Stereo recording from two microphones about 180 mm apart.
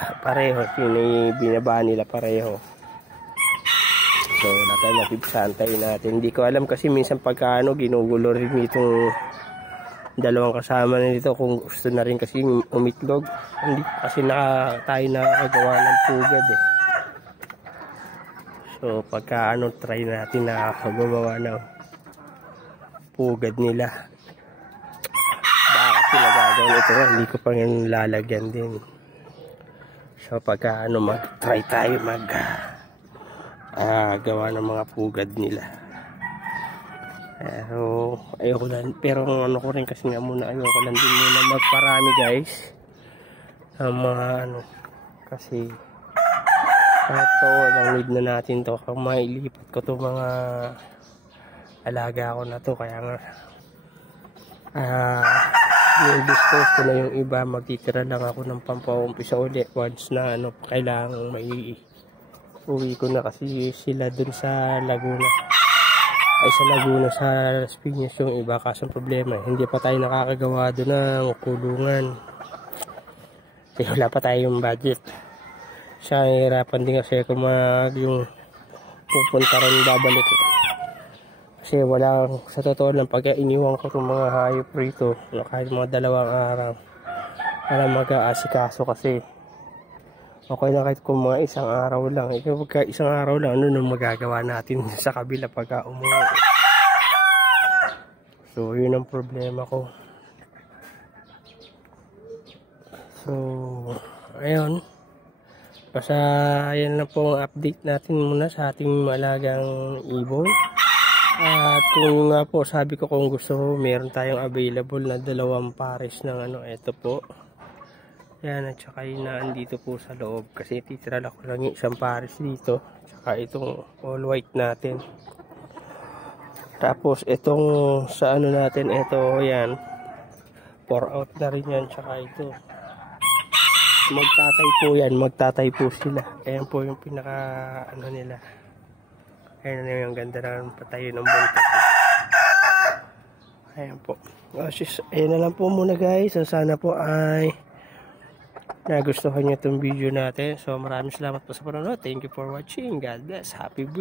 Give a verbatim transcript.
pareho, yun ay binaba nila pareho. So wala tayo mapipsantay natin. Hindi ko alam kasi minsan pagkaano ginugulo rin itong dalawang kasama na nito kung gusto na rin kasi umitlog. Hindi kasi naka, tayo nakagawa ng pugad eh. So pagkaano try natin nakagawa ng pugad nila. Baka sila gagawin ito nga, hindi ko pa nga lalagyan din. So pagkaano mag-try tayo mag uh, gawa ng mga pugad nila. Pero ayoko lang, pero ano ko rin kasi nga muna ayoko lang din muna magparami guys ang mga ano kasi ito walang need na natin to kung mailipat ko to mga alaga ko na to kaya nga ah uh, i-dispose ko na yung iba, magtitira lang ako ng pampaumpisa ulit once na ano kailangan may uwi ko na kasi sila dun sa Laguna ay sa Laguna sa Las Piñas yung iba kasi problema eh. Hindi pa tayo nakakagawa doon ng kulungan kasi wala pa tayong budget. Siya hirapan din kasi ako mag yung pupunta rin babalik kasi wala sa totoo lang pag iniwan ko itong mga hayop rito kahit mga dalawang araw para mag-aasikaso kasi okay na kahit kung mga isang araw lang. Ikaw pagka isang araw lang, ano nang magagawa natin sa kabila pagka umuwi. So, yun ang problema ko. So, ayun. Basta, ayan na po ang update natin muna sa ating malagang ibon. At kung nga po, sabi ko kung gusto mo, meron tayong available na dalawang pares ng ano, eto po. Yan, at saka yun na andito po sa loob kasi titira ko lang yung isang pares dito saka itong all white natin. Tapos itong sa ano natin, ito yan pour out na rin yan, saka ito magtatay po yan, magtatay po sila. Ayan po yung pinaka ano nila. Ayan na yung ganda na patayo ng buntot. Ayan po. Ayan na lang po muna guys. So, sana po ay nagustuhan nyo itong video natin. So maraming salamat po sa panonood. Thank you for watching. God bless. Happy birthday.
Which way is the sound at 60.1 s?
35° left (ahead or behind).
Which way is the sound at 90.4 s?
20° left (ahead or behind).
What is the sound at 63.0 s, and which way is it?
A man's voice, 25° left (ahead or behind).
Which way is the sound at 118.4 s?
5° left (ahead or behind).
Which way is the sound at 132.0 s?
25° left (ahead or behind).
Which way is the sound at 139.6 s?
10° left (ahead or behind).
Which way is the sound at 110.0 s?
30° left (ahead or behind).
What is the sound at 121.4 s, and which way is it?
Speech, 25° left (ahead or behind).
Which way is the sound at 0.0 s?
5° left (ahead or behind).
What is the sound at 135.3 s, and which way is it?
Speech, 20° left (ahead or behind).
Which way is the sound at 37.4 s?
10° left (ahead or behind).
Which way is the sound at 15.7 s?
30° right (ahead or behind).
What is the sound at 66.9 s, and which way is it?
Speech, 25° left (ahead or behind).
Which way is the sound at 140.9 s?
10° left (ahead or behind).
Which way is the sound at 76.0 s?
25° left (ahead or behind).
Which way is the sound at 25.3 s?
15° right (ahead or behind).